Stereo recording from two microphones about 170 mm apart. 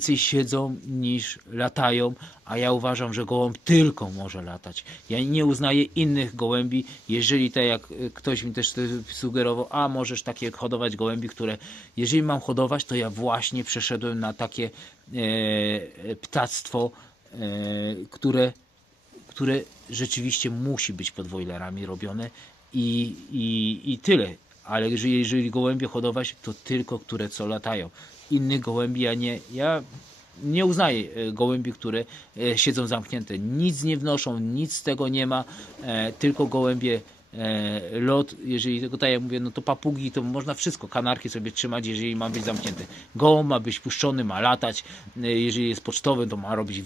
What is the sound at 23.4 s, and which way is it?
Speech, 5° left (ahead or behind).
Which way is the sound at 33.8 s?
10° left (ahead or behind).